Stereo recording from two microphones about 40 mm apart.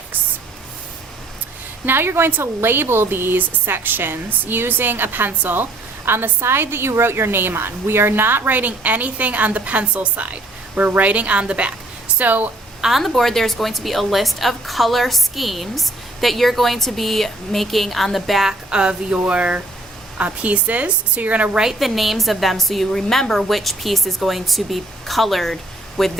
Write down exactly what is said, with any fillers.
Now you're going to label these sections using a pencil on the side that you wrote your name on. We are not writing anything on the pencil side. We're writing on the back. So on the board there's going to be a list of color schemes that you're going to be making on the back of your uh, pieces. So you're going to write the names of them so you remember which piece is going to be colored with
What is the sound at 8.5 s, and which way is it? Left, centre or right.
A woman's voice, right.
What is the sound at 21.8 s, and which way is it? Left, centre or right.
A woman's voice, centre.